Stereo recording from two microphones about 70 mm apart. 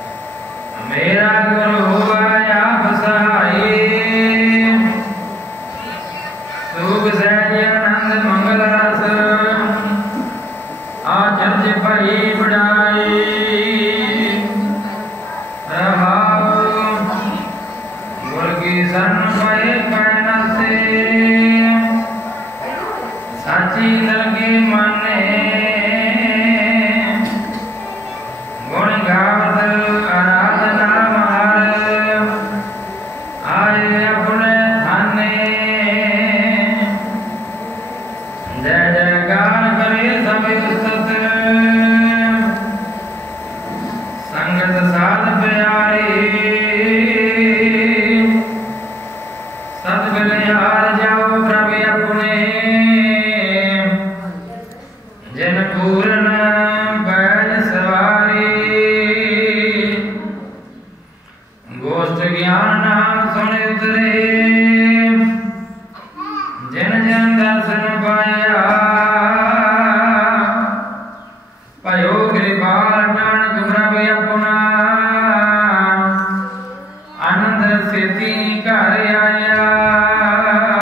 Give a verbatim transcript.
मेरा गुरु होगा आप सहाय सुख सहज आनंद मंगल रस आचर्य भई बढ़ाई रहाओ गुर की शरण पाए पैना से साची लगे माने गुण गावत आराधना मार आए अपने थाने जय जयकार करे सभी उस्तत संगत साध प्यारी सत बलिहार जाओ प्रभु अपने जिन पूर्ण बैल सवारी गोष्ठ ज्ञान नाम सुन उतरे जिन जिन दर्शन पाया भयो कृपाल नानक प्रभु अपना आनंद सिद्धि कर आया।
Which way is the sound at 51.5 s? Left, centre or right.
Centre.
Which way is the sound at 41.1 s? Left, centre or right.
Centre.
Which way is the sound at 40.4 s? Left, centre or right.
Centre.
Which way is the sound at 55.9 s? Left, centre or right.
Centre.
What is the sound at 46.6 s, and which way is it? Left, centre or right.
Chant, centre.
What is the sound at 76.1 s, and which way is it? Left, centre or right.
Music, centre.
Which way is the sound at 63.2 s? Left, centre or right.
Centre.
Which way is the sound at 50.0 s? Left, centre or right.
Centre.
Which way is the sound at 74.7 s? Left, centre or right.
Centre.